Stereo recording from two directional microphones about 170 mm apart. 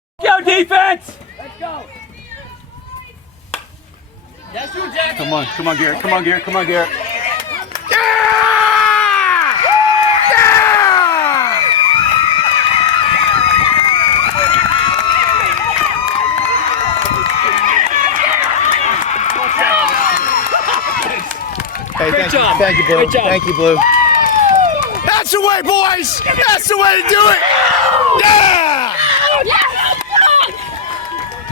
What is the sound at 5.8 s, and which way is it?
Speech, 25° left (ahead or behind).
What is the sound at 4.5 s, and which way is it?
Speech, 50° left (ahead or behind).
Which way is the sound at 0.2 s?
10° right (ahead or behind).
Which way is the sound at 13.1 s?
30° left (ahead or behind).